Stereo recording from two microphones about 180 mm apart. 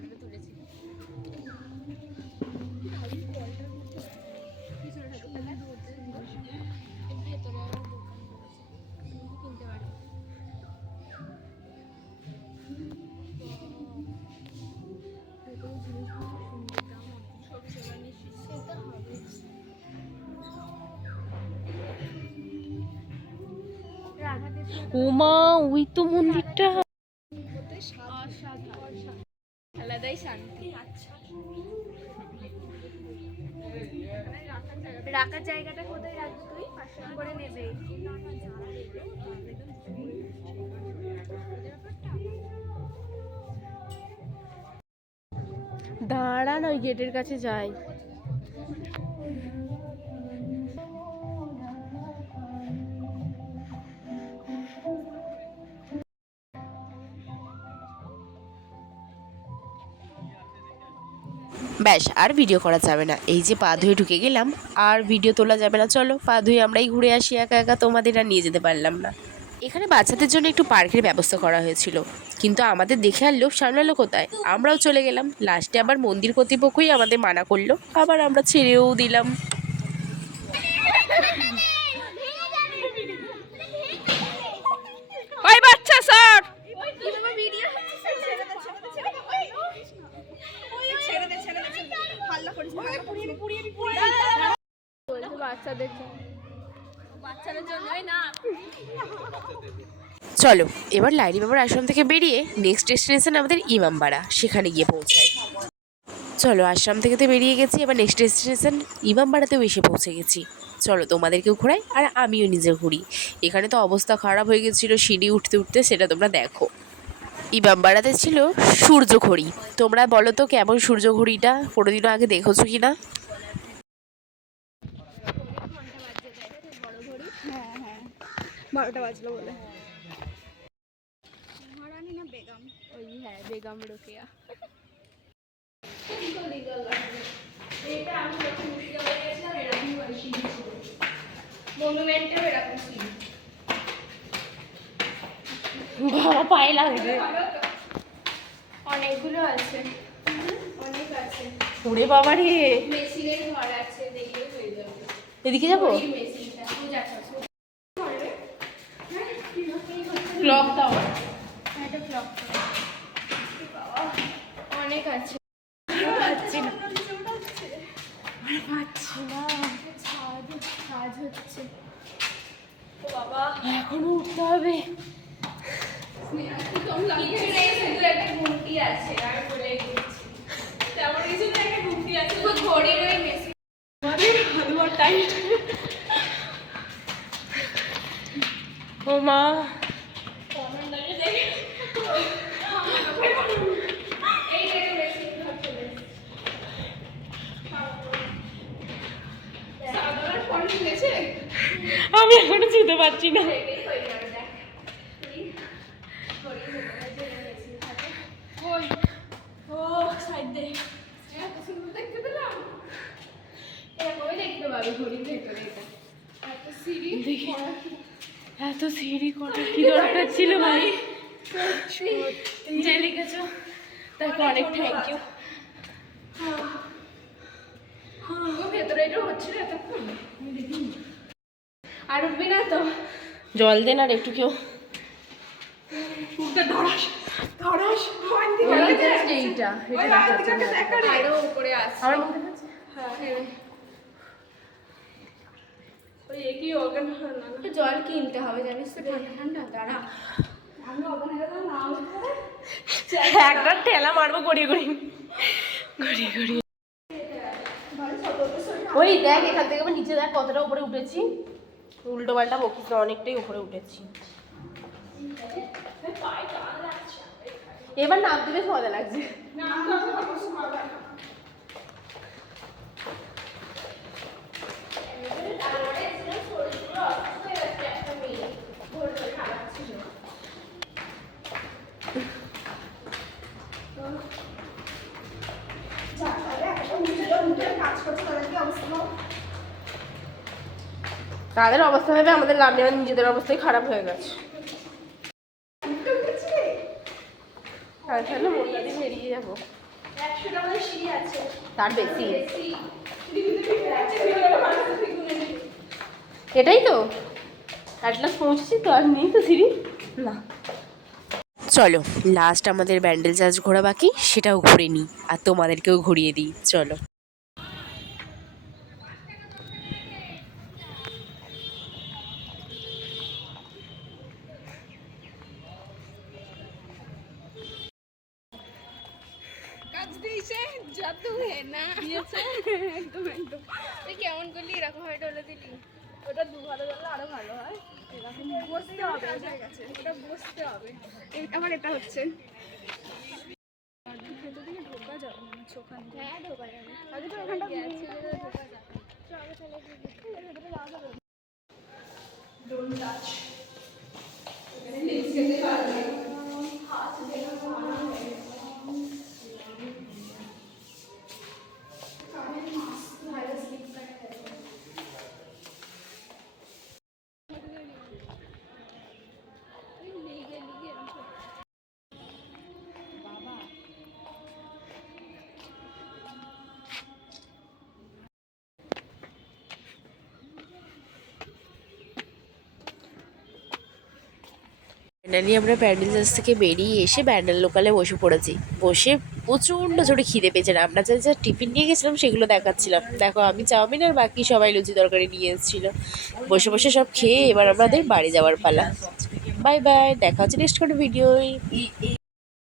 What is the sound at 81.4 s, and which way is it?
Children playing, 45° left (ahead or behind).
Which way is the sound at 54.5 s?
10° right (ahead or behind).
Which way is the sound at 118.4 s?
70° right (ahead or behind).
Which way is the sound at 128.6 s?
50° left (ahead or behind).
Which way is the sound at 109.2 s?
65° right (ahead or behind).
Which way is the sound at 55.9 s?
Centre (ahead or behind).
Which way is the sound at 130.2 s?
55° left (ahead or behind).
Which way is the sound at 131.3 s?
25° left (ahead or behind).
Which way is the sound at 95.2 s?
10° left (ahead or behind).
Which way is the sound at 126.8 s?
40° left (ahead or behind).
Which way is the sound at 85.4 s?
Centre (ahead or behind).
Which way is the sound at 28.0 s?
30° right (ahead or behind).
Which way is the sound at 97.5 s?
5° left (ahead or behind).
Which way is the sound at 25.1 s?
35° right (ahead or behind).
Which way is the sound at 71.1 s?
60° right (ahead or behind).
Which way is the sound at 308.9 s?
10° right (ahead or behind).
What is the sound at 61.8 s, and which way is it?
Speech, 70° right (ahead or behind).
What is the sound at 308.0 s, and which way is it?
A woman's voice, centre (ahead or behind).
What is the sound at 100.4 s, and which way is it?
Speech, 70° right (ahead or behind).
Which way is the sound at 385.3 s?
55° right (ahead or behind).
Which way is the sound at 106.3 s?
65° right (ahead or behind).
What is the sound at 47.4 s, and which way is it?
A woman's voice, 5° left (ahead or behind).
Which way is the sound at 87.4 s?
90° right.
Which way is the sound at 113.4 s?
65° right (ahead or behind).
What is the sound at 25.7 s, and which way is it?
Speech, 25° right (ahead or behind).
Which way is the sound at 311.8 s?
85° right.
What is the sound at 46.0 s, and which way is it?
A woman's voice, 10° left (ahead or behind).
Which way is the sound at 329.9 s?
60° right (ahead or behind).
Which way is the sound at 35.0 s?
20° right (ahead or behind).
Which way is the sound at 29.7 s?
65° right (ahead or behind).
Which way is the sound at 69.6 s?
75° right (ahead or behind).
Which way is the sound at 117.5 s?
80° right.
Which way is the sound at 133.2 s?
5° right (ahead or behind).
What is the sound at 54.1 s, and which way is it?
Music, centre (ahead or behind).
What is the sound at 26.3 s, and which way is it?
A woman's voice, 10° right (ahead or behind).